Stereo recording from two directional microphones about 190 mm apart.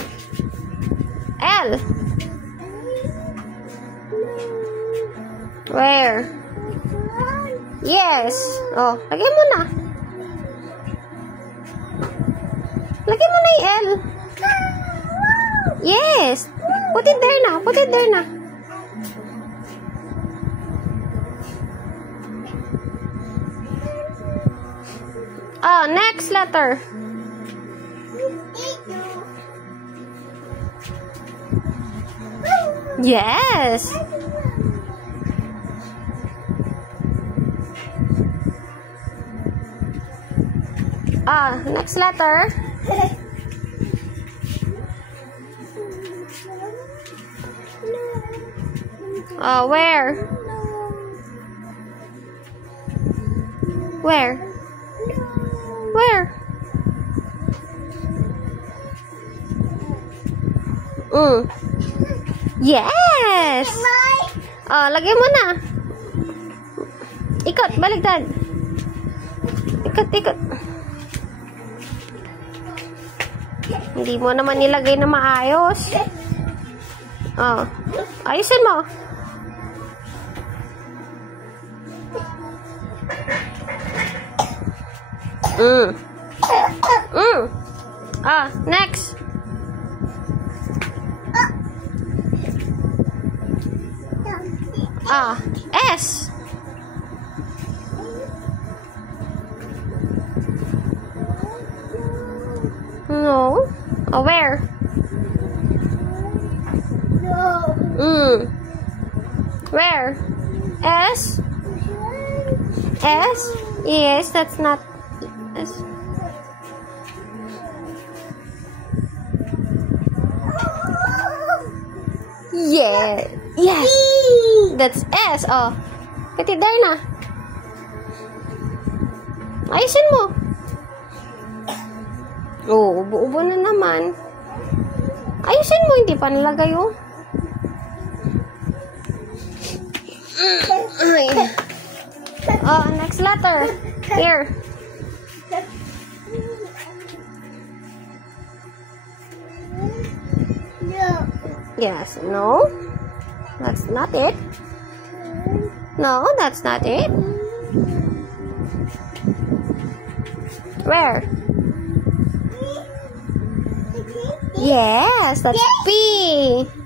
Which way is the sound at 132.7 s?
25° left (ahead or behind).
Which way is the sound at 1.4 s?
5° left (ahead or behind).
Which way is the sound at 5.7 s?
15° left (ahead or behind).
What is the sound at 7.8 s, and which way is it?
Speech, 15° left (ahead or behind).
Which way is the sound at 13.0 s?
15° left (ahead or behind).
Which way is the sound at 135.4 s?
25° left (ahead or behind).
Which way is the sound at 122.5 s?
20° left (ahead or behind).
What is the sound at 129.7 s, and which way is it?
A child's voice, 25° left (ahead or behind).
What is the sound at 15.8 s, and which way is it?
Speech, 10° left (ahead or behind).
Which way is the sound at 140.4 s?
65° left (ahead or behind).